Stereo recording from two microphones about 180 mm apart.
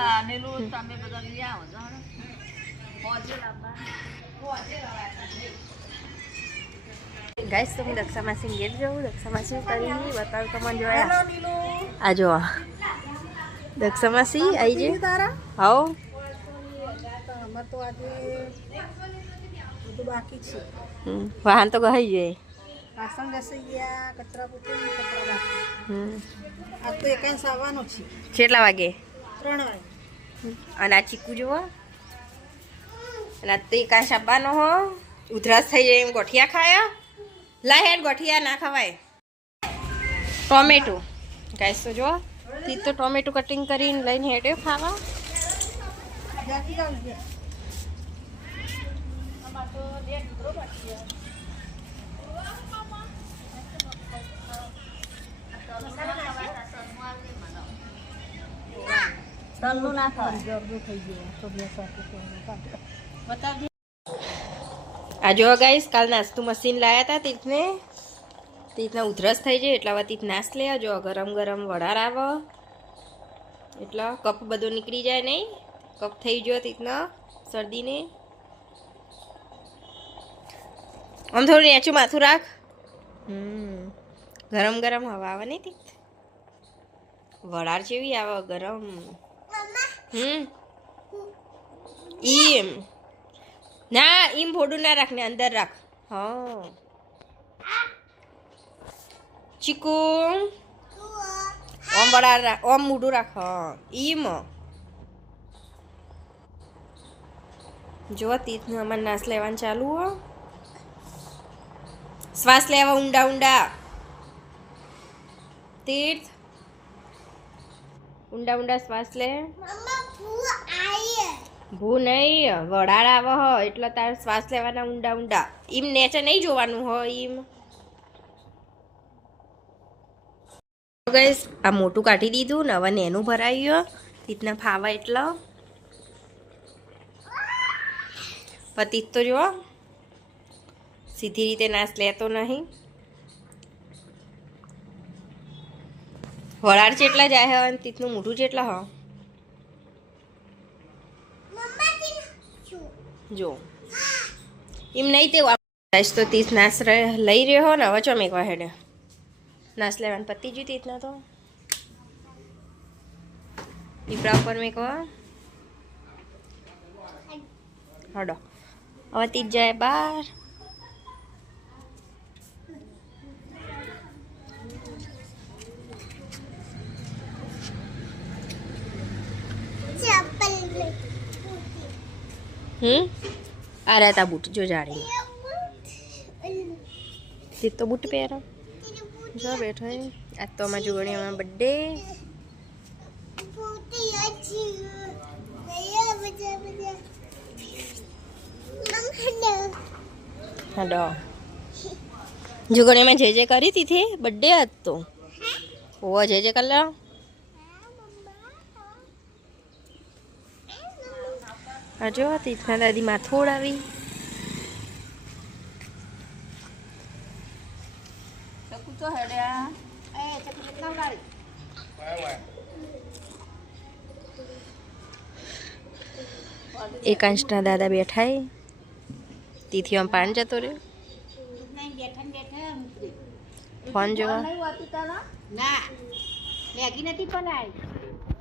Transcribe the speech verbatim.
આનેલું તમે બધા લઈ આવો જાણો હોજે લાબા હોજે લાવા ગાઈસ તો હું દક્ષા માસી ઘેર જાઉં દક્ષા માસી કરી બતાવ તમને જોયા હેલો નીલો આ જો દક્ષા માસી આવી જે તારા હાઓ અમાર તો આજે બધું બાકી છે હમ વાહન તો ગઈ જાય વાસણ ઘસી ગયા કચરા પોતું કપડા બાકી હમ આ તો એકાંશ આવવાનો છે કેટલા વાગે ત્રણ વાગે અને આ ચીકુ જુઓ અને આ તો એકાંશ આવવાનો હો ઉધરાસ થઈ જાય એમ ગોઠિયા ખાયા લા હેડ ગોઠિયા ના ખવાય ટોમેટો ગાઈસ તો જો તી તો ટોમેટો કટિંગ કરીને લઈને હેડે ખાવા તલનું ના ખાવા થઈ ગયું આ જો ગાઈસ કાલ નાસ્તું મશીન લાયા હતા તીર્થને તીર્થના ઉધરસ થઈ જાય એટલા વા તીર્થ નાસ્ત લે જો ગરમ ગરમ વડાર આવે એટલે કપ બધો નીકળી જાય નહીં કપ થઈ ગયો તીર્થના શરદીને આમ થોડું નેચું માથું રાખ હમ ગરમ ગરમ હવા આવે નહીં તીર્થ વડાર જેવી આવે ગરમ હમ એમ ના એમ ફોડું ના રાખ ને અંદર રાખ હા ચીકુ ઓમ વડા રાખ ઓમ મૂડું રાખ હા એમ જો તીર્થને અમારે નાશ લેવાનું ચાલુ હો શ્વાસ લેવા ઊંડા ઊંડા તીર્થ ઊંડા ઊંડા શ્વાસ લે ભૂ નહીં વડાળ આવે હો એટલે તારે શ્વાસ લેવાના ઊંડા ઊંડા એમ નેચે નહીં જોવાનું હો એમ ગાઈસ આ મોટું કાઢી દીધું ને હવે નેનું ભરાયું તીતના ફાવા એટલે પતિત તો જો સીધી રીતે નાશ લેતો નહીં વડાળ જેટલા જાય હે તીતનું મોઢું જેટલા હ જો એમ નહીં તે તો તીસ નાશ લઈ રહ્યો હો ને હવે ચો મેકવા હેડે નાશ લેવાનું પતી ગયું તીતના તો પીપળા ઉપર મેકવા હડો હવે તીત જાય બહાર હમ આ રહેતા બૂટ જો જાડી તીત તો બૂટ પહેરો જો બેઠો આજ તો અમારા જોગણી અમારા બર્થડે હેડો જોગણીમાં જે જે કરી હતી બર્થડે આજ તો ઓ જે જે કર આ જો તીર્થના દાદી માથું ઓળાવી એકાંશના દાદા બેઠા તીથી આમ પાન જતો રહ્યો ફોન જોવા ના મેગી નથી બનાવી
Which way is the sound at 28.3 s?
10° left (ahead or behind).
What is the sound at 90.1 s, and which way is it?
Speech, centre (ahead or behind).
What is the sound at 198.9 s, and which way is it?
Speech, 15° left (ahead or behind).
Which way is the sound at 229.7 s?
Centre (ahead or behind).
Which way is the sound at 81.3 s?
Centre (ahead or behind).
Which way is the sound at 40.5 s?
5° right (ahead or behind).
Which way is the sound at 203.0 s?
40° left (ahead or behind).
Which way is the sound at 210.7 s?
30° left (ahead or behind).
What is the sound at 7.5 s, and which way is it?
A woman's voice, centre (ahead or behind).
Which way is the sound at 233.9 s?
10° left (ahead or behind).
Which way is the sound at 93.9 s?
5° left (ahead or behind).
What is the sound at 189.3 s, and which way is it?
Speech, centre (ahead or behind).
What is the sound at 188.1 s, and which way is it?
Speech, 5° left (ahead or behind).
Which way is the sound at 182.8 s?
40° left (ahead or behind).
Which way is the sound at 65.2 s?
10° right (ahead or behind).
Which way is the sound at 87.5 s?
Centre (ahead or behind).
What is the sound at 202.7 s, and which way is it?
Speech, 25° left (ahead or behind).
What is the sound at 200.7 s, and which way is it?
Speech, 5° left (ahead or behind).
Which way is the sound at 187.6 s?
15° left (ahead or behind).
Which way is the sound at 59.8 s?
10° left (ahead or behind).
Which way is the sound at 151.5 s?
25° left (ahead or behind).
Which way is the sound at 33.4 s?
20° left (ahead or behind).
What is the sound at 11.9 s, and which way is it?
A woman's voice, centre (ahead or behind).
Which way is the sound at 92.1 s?
5° left (ahead or behind).